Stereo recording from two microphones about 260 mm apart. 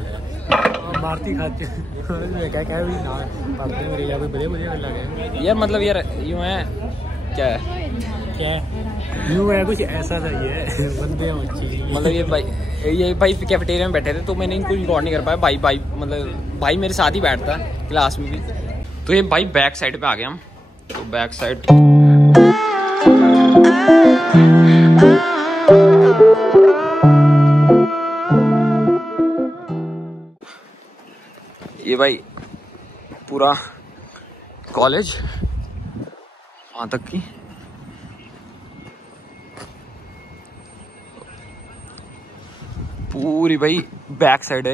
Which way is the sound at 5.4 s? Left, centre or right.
Centre.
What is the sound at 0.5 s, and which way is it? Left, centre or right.
Dishes, centre.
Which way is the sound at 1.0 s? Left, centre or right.
Centre.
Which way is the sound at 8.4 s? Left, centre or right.
Right.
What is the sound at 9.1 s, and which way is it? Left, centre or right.
A man's voice, centre.